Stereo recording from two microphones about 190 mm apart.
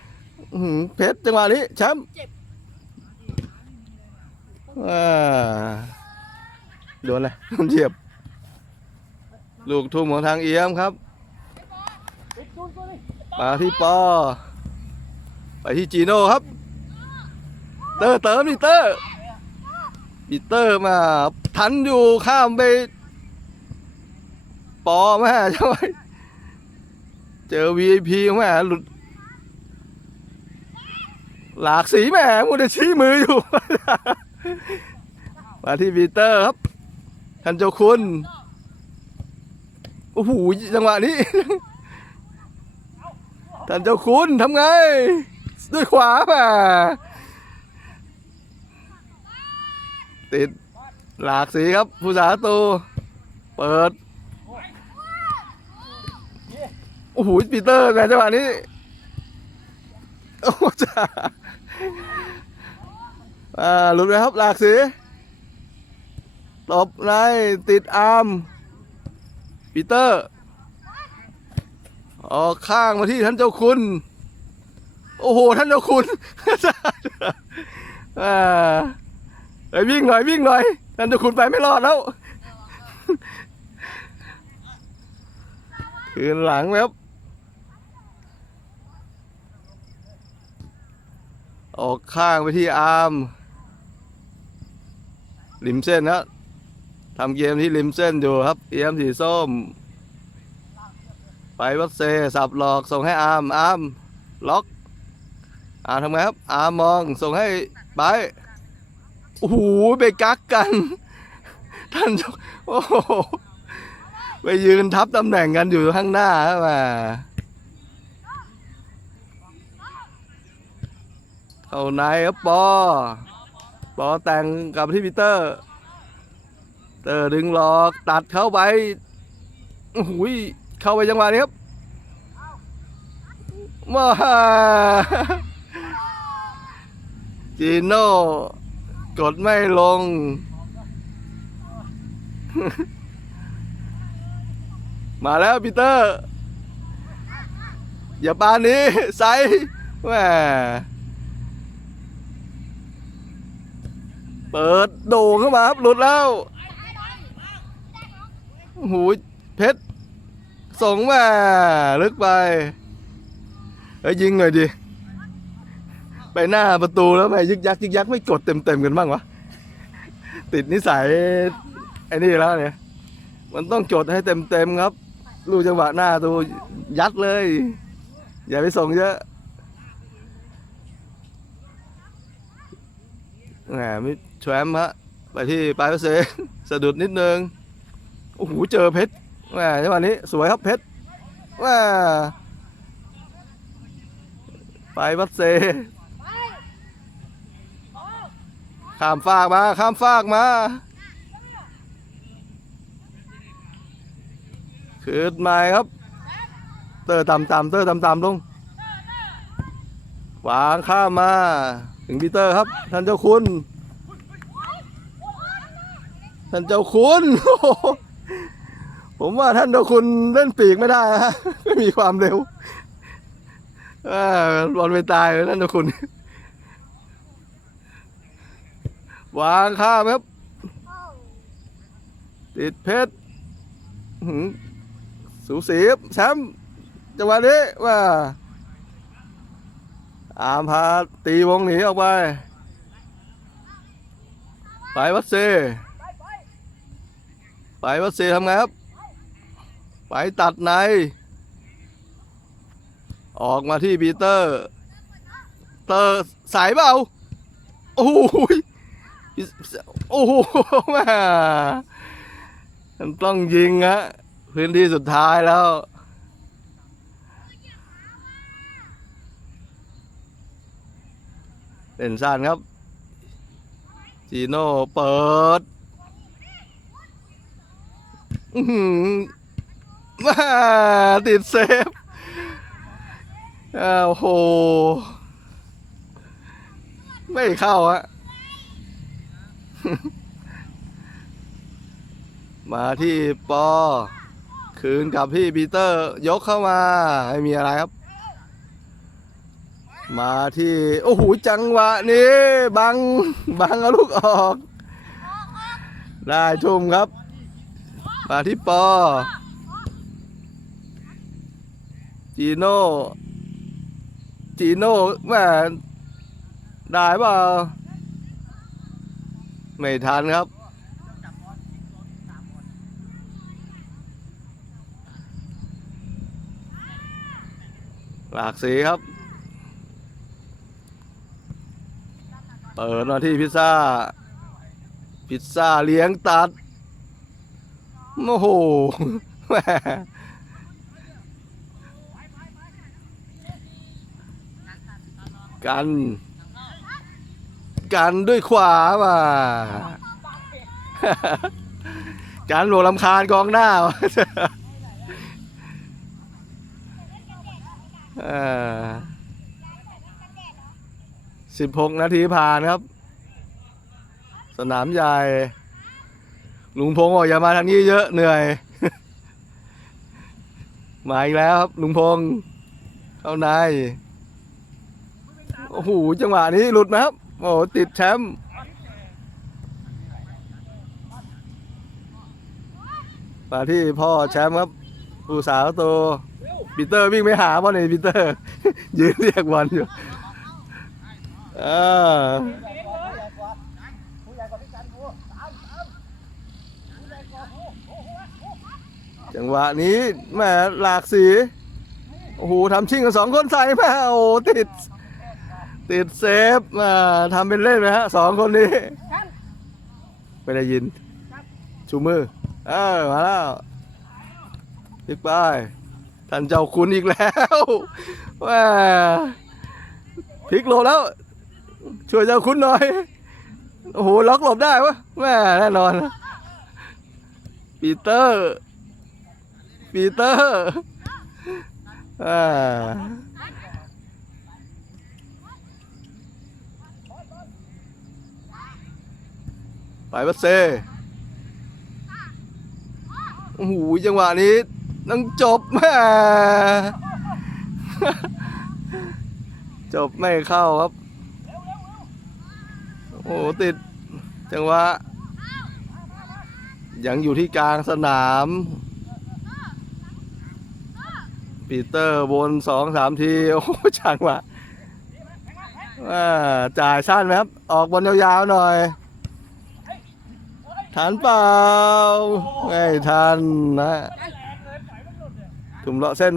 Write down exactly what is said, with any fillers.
เพชรจังหวะนี้แชมป์โดนเลยเหยียบลูกทุ่มของทางเอี่ยมครับมาที่ปอไปที่จีโน่ครับเตอร์เติมนี่เตอร์ปีเตอร์มาทันอยู่ข้ามไปปอแม่ใช่ไหมเจอ วี ไอ พี แม่หลุดหลากสีแม่มูจะชี้มืออยู่มาที่ปีเตอร์ครับท่านเจ้าคุณโอ้โหจังหวะนี้ท่านเจ้าคุณทำไงด้วยขวาแม่ติดหลากสีครับผู้สาตูเปิดโอ้โหปีเตอร์แม่จังหวะนี้โอ้จ้าอ่าหลุดเลยครับหลากสีตบในติดอาร์มปีเตอร์ออกข้างมาที่ท่านเจ้าคุณโอ้โหท่านเจ้าคุณอ่าไปวิ่งหน่อยวิ่งหน่อยท่านเจ้าคุณไปไม่รอดแล้วคืนหลังครับออกข้างไปที่อาร์มริมเส้นนะทำเกมที่ริมเส้นอยู่ครับเอี่ยมสีส้มไปวัดเซสับหลอกส่งให้อาร์มอาร์มล็อกอาร์มทำไงครับอาร์มมองส่งให้ไปโอ้โหไปกักกันท่านโอ้โหไปยืนทับตำแหน่งกันอยู่ข้างหน้ามาเข้าในครับปอปอแต่งกับที่ปีเตอร์เตอร์ดึงหลอกตัดเข้าไปโอ้โหเข้าไปจังหวะนี้ครับมาจีโน่กดไม่ลงมาแล้วปีเตอร์อย่าปานี้ใส่แหมเปิดโด่งเข้ามาครับหลุดแล้วหูเพชรส่งมาลึกไปเอ้ยยิงหน่อยดิไปหน้าประตูแล้วแม่ยึกยักยึกยักไม่กดเต็มเต็มกันบ้างวะติดนิสัยไอ้นี่แล้วเนี่ยมันต้องกดให้เต็มเต็มครับลูกจังหวะหน้าตัวยัดเลยอย่าไปส่งเยอะแหมมิแชมป์ฮะไปที่ปลายเซสะดุดนิดนึงโอ้โหเจอเพชรแหมจังหวะนี้สวยครับเพชรแหมไปวัดเซข้ามฟากมาข้ามฟากมาคืนใหม่ครับเตอร์ต่ำต่ำเตอร์ต่ำต่ำลงวางข้ามมาถึงปีเตอร์ครับท่านเจ้าคุณท่านเจ้าคุณผมว่าท่านเจ้าคุณเล่นปีกไม่ได้ฮะไม่มีความเร็วบอลไปตายเลยท่านเจ้าคุณวางข้ามครับติดเพชรสูสีแชมป์จังหวะนี้ว่าอามพาตีวงหนีออกไปไปวัดเซไปวัดเซทำไงครับไปตัดใน ออกมาที่ปีเตอร์เตอร์สายเปล่าโอ้โหโอ้โหมามันต้องยิงฮะพื้นที่สุดท้ายแล้วเด่นซ่านครับจีโน่เปิดมาติดเซฟโอ้โหไม่เข้าฮะมาที่ปอคืนกับพี่ปีเตอร์ยกเข้ามาไม่มีอะไรครับมาที่โอ้โหจังหวะนี้บังบังเอาลูกออกได้ทุ่มครับมาที่ปอจีโน่จีโน่แม่ได้เปล่าไม่ทันครับหลากสีครับเปิดมาที่พิซซ่าพิซซ่าเลี้ยงตัดโอ้โหแม่กันกันด้วยขวามากันโหลำคาญกองหน้าสิบหกนาทีผ่านครับสนามใหญ่ลุงพงษ์บอกอย่ามาทางนี้เยอะเหนื่อยมาอีกแล้วครับลุงพงษ์เข้าในโอ้โหจังหวะนี้หลุดนะครับโอ้ติดแชมป์มาที่พ่อแชมป์ครับผู้สาวโตปีเตอร์วิ่งไปหาบอลเลยปีเตอร์ยืนเรียกบอลอยู่อ่าจังหวะนี้แหมหลากสีโอ้โหทำชิงกันสองคนใส่แม่โอ้ติดติดเซฟมาทำเป็นเล่นนะฮะสองคนนี้ไม่ได้ยินชูมือเออมาแล้วอีกไปท่านเจ้าคุณอีกแล้วว้าพลิกโลแล้วช่วยเจ้าคุณหน่อยโอ้โหล็อกหลบได้วะแม่แน่นอนปีเตอร์ปีเตอร์อ่าไปวัดเซโอ้โหจังหวะนี้ต้องจบแม่จบไม่เข้าครับโอ้ติดจังหวะยังอยู่ที่กลางสนามปีเตอร์วนสองสามทีโอ้จังหวะจ่ายสั้นไหมครับออกบอลยาวๆหน่อยทันเปล่าไม่ทันนะถุ่มเลาะเส้น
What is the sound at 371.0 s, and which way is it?
Speech, 5° right (ahead or behind).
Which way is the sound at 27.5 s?
5° left (ahead or behind).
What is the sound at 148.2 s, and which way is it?
Speech, centre (ahead or behind).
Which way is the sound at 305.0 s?
15° left (ahead or behind).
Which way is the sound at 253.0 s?
5° left (ahead or behind).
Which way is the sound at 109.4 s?
5° right (ahead or behind).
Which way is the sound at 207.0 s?
15° left (ahead or behind).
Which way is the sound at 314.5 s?
10° left (ahead or behind).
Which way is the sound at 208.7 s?
50° right (ahead or behind).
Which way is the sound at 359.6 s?
45° left (ahead or behind).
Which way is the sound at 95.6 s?
5° right (ahead or behind).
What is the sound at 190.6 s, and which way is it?
A man's voice, 15° left (ahead or behind).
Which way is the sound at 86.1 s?
10° left (ahead or behind).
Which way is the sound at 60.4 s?
20° left (ahead or behind).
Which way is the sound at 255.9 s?
Centre (ahead or behind).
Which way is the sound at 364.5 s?
10° left (ahead or behind).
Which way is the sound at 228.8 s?
Centre (ahead or behind).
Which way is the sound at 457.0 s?
5° left (ahead or behind).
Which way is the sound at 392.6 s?
30° right (ahead or behind).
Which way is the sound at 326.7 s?
40° left (ahead or behind).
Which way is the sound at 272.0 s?
5° left (ahead or behind).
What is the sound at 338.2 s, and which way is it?
Speech, centre (ahead or behind).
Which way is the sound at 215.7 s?
25° left (ahead or behind).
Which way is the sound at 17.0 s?
25° left (ahead or behind).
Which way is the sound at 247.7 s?
Centre (ahead or behind).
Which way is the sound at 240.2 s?
15° left (ahead or behind).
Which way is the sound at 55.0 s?
15° right (ahead or behind).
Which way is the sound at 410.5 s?
10° left (ahead or behind).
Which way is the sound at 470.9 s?
20° left (ahead or behind).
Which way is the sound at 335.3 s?
Centre (ahead or behind).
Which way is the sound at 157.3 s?
35° left (ahead or behind).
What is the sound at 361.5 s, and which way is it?
Speech, 5° left (ahead or behind).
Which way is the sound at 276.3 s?
10° left (ahead or behind).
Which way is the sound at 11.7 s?
45° right (ahead or behind).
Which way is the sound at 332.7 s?
5° left (ahead or behind).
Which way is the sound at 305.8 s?
10° left (ahead or behind).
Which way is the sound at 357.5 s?
35° left (ahead or behind).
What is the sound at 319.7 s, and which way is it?
Speech, 5° left (ahead or behind).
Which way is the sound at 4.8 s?
35° left (ahead or behind).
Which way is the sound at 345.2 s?
10° left (ahead or behind).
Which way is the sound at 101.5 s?
5° left (ahead or behind).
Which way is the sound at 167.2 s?
15° right (ahead or behind).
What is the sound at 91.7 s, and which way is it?
Speech, 5° left (ahead or behind).